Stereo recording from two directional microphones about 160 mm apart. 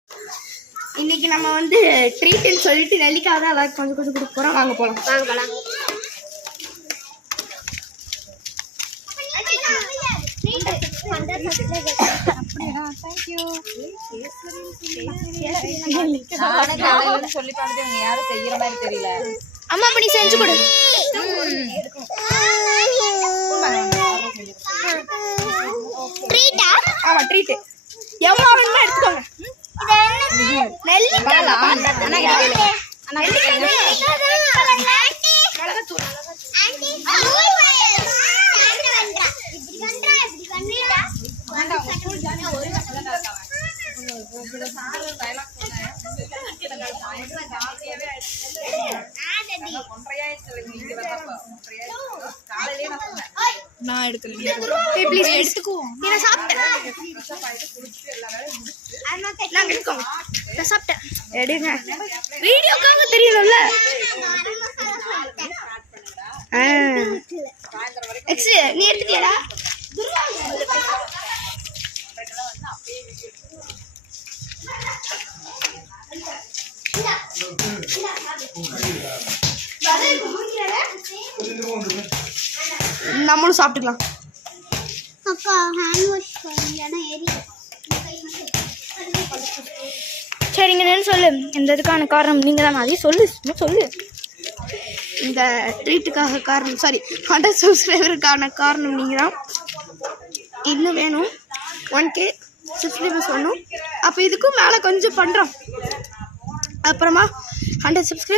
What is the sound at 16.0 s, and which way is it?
A child's voice, 25° right (ahead or behind).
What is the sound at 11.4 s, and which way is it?
Speech, 50° left (ahead or behind).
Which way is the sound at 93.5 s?
35° right (ahead or behind).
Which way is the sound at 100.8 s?
20° right (ahead or behind).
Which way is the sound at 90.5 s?
5° right (ahead or behind).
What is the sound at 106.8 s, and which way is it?
Speech, 15° right (ahead or behind).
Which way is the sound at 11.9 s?
20° right (ahead or behind).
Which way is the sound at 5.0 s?
Centre (ahead or behind).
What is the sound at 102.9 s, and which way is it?
Speech, 20° right (ahead or behind).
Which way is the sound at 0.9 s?
20° right (ahead or behind).